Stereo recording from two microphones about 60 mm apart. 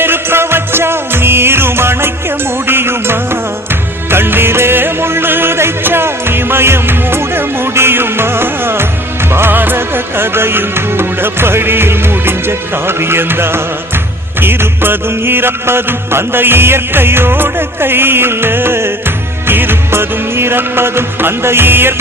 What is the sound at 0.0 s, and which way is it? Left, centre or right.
Music, right.